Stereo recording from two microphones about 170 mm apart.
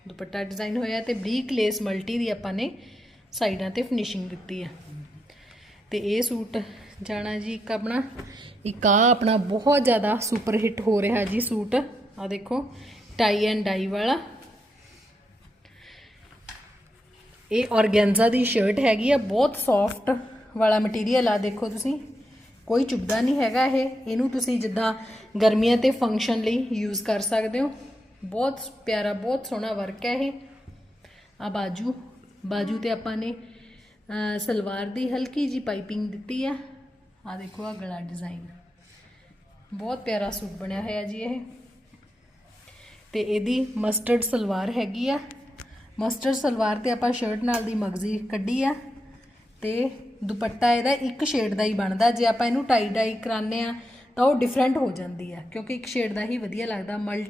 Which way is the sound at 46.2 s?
Centre (ahead or behind).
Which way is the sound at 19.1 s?
Centre (ahead or behind).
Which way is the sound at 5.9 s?
Centre (ahead or behind).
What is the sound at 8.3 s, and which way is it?
A woman's voice, 25° right (ahead or behind).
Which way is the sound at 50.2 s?
5° right (ahead or behind).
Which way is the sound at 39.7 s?
5° left (ahead or behind).